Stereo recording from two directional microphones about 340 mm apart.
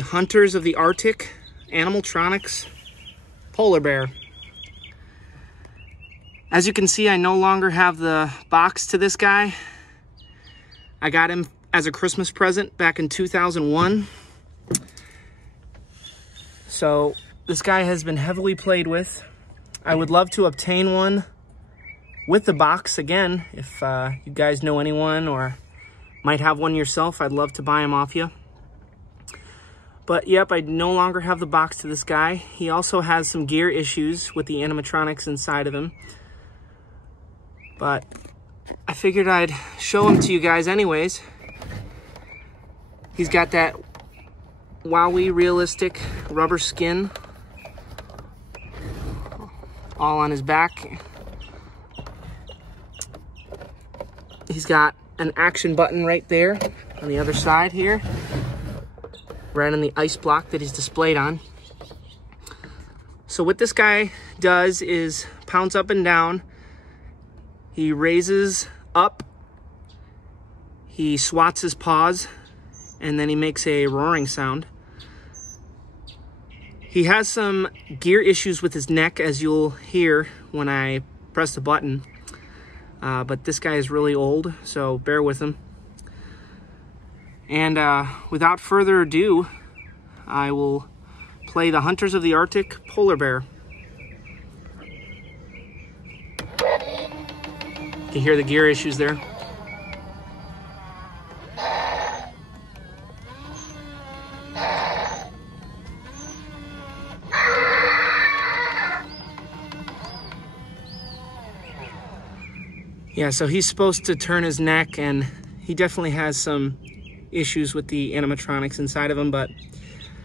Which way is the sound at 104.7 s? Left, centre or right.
Centre.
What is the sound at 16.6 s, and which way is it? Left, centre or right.
Speech, centre.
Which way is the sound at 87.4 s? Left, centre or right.
Centre.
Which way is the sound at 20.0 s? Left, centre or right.
Centre.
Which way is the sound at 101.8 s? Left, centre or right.
Centre.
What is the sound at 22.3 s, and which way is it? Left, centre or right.
Speech, centre.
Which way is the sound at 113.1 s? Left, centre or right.
Centre.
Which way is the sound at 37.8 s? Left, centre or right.
Centre.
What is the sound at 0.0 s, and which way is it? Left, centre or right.
Speech, centre.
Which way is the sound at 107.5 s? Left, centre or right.
Centre.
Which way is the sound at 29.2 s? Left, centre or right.
Centre.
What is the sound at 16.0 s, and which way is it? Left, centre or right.
Rub, centre.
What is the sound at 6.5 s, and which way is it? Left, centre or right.
Speech, centre.